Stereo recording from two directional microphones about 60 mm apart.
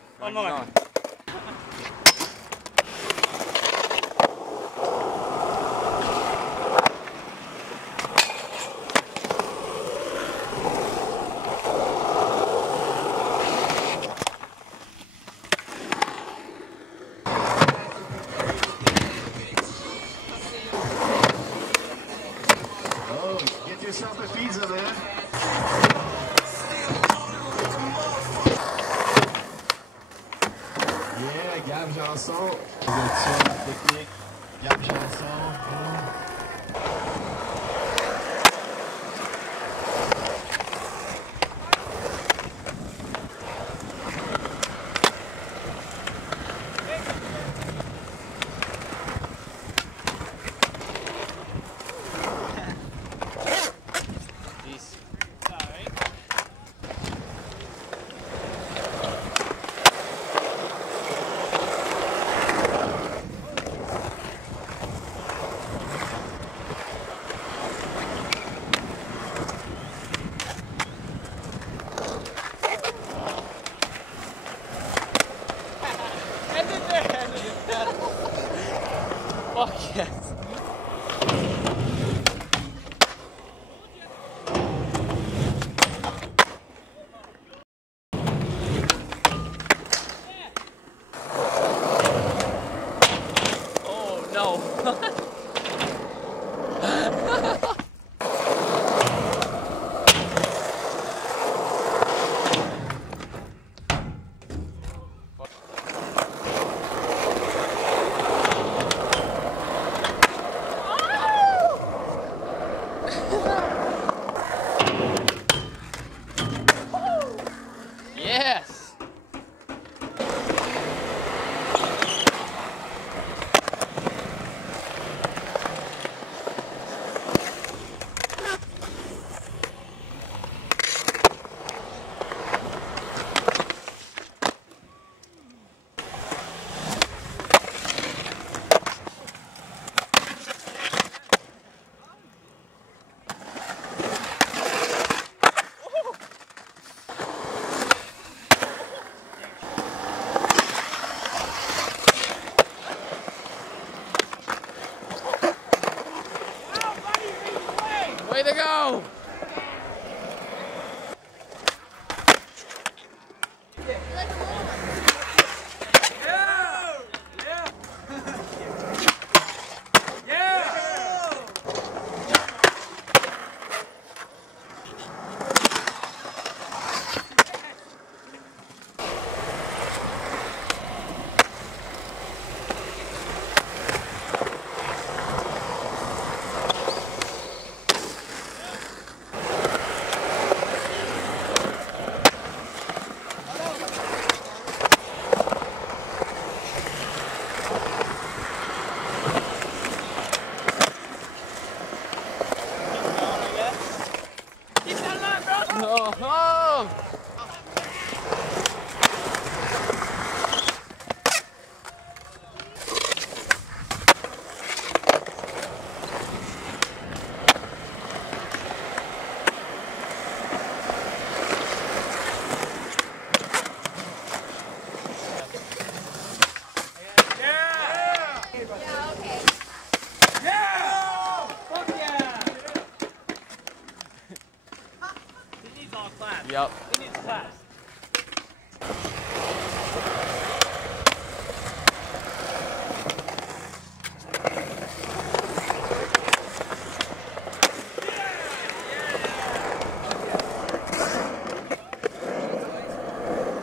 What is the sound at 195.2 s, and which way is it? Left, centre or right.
Skateboard, left.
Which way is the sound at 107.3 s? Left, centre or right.
Right.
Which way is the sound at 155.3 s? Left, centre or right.
Left.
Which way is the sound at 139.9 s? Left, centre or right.
Centre.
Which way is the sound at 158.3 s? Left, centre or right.
Centre.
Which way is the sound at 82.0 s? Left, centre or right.
Centre.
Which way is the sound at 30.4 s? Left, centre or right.
Centre.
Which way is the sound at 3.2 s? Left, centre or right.
Left.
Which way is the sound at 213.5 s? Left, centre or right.
Centre.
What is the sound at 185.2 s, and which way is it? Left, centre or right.
Vehicle, centre.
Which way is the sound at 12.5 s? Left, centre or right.
Left.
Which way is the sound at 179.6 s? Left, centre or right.
Centre.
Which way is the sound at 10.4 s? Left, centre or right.
Left.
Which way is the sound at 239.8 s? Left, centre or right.
Right.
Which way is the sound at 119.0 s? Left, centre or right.
Left.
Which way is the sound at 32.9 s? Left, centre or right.
Left.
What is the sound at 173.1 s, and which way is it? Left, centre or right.
Wood, right.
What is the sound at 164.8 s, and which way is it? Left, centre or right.
Skateboard, right.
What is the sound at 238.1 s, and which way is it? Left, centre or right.
Crushing, right.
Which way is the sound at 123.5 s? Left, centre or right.
Centre.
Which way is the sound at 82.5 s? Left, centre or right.
Centre.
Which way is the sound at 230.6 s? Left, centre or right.
Right.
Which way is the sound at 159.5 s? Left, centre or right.
Left.